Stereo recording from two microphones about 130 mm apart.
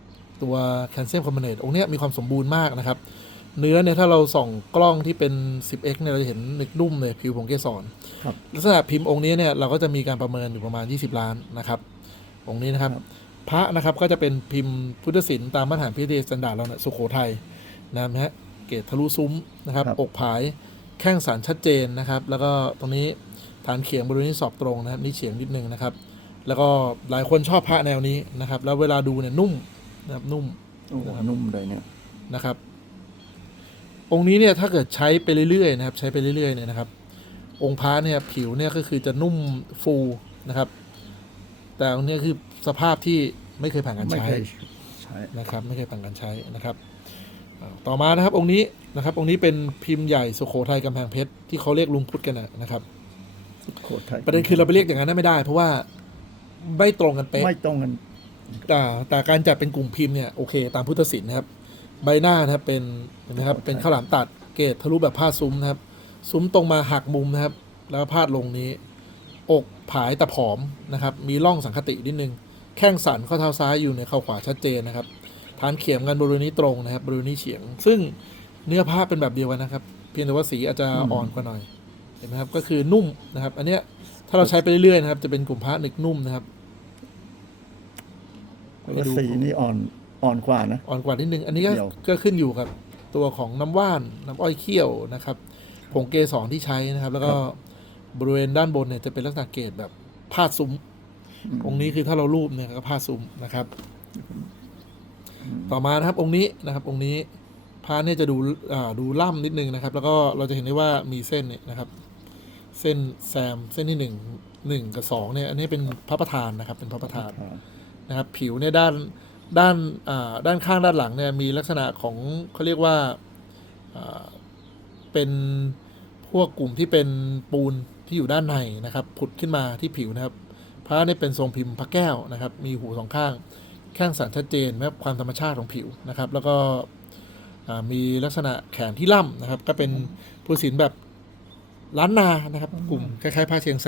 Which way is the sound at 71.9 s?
45° left (ahead or behind).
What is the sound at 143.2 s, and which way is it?
Speech, 90° left.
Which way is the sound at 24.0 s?
40° left (ahead or behind).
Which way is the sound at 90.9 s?
45° left (ahead or behind).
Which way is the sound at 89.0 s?
70° right (ahead or behind).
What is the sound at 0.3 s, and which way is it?
Speech, 45° left (ahead or behind).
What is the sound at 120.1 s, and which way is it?
A man's voice, 45° left (ahead or behind).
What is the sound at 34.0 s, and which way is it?
A man's voice, 40° left (ahead or behind).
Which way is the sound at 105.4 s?
50° left (ahead or behind).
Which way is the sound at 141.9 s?
50° left (ahead or behind).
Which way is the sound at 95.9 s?
40° left (ahead or behind).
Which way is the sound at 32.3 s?
45° left (ahead or behind).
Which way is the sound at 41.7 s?
40° left (ahead or behind).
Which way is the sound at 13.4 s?
55° left (ahead or behind).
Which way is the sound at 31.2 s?
50° right (ahead or behind).